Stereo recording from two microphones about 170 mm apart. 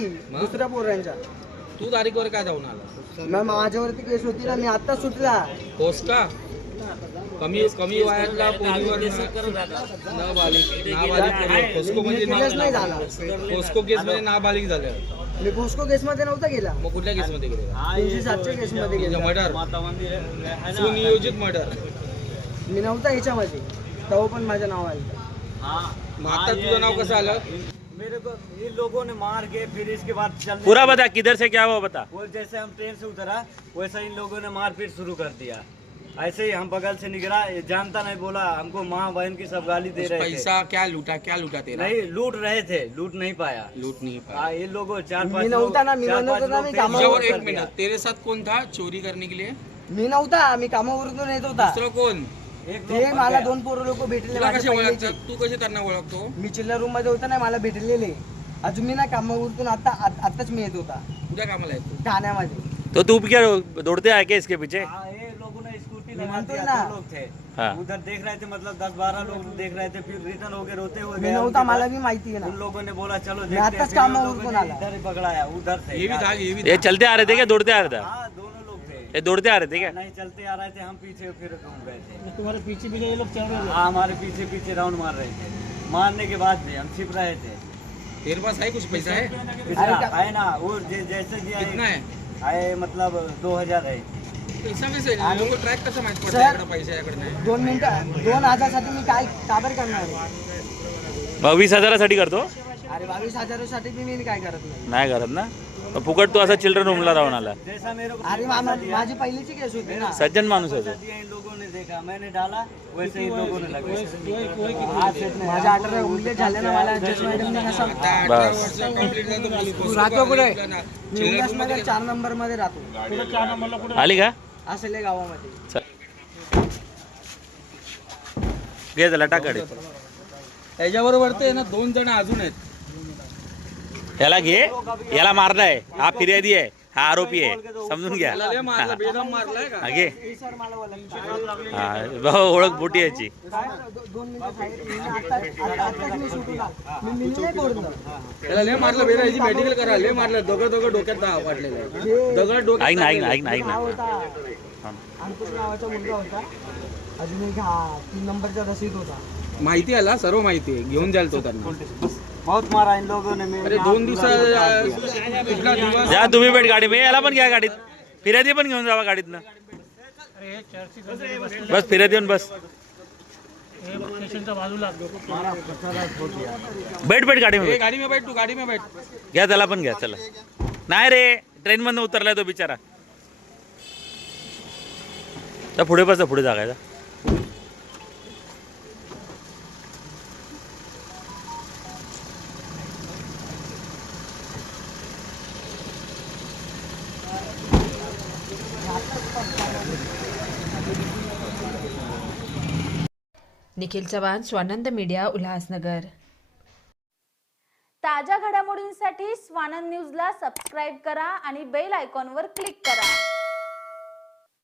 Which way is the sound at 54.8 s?
90° right.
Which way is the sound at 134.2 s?
30° right (ahead or behind).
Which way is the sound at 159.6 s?
65° left (ahead or behind).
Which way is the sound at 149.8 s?
70° left (ahead or behind).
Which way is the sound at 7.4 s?
90° right.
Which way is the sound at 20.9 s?
90° right.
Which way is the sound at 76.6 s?
5° right (ahead or behind).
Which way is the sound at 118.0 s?
90° right.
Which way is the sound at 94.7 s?
90° right.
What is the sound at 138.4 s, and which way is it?
A man's voice, 45° left (ahead or behind).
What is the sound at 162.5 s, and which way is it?
Speech, 5° left (ahead or behind).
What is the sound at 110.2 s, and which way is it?
A man's voice, 15° right (ahead or behind).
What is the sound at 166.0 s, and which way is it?
A man's voice, 15° right (ahead or behind).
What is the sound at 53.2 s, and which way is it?
Speech, 5° right (ahead or behind).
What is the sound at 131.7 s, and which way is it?
Speech, 70° left (ahead or behind).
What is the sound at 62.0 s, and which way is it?
Speech, 5° left (ahead or behind).